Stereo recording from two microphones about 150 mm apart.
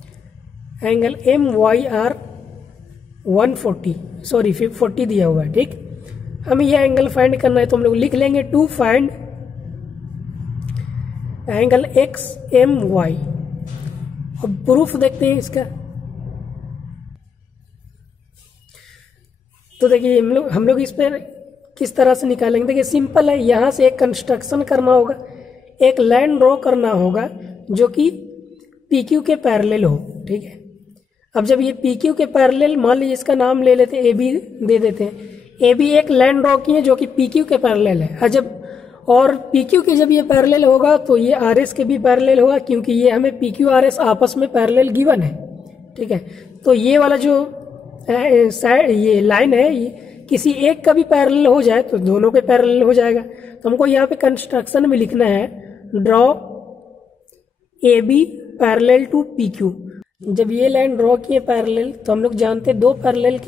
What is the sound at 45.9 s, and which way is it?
A woman's voice, centre (ahead or behind).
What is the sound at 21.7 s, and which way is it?
A woman's voice, centre (ahead or behind).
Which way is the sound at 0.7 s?
5° left (ahead or behind).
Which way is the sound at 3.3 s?
Centre (ahead or behind).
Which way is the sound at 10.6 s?
5° left (ahead or behind).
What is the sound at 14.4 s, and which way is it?
A woman's voice, 10° left (ahead or behind).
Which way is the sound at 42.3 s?
Centre (ahead or behind).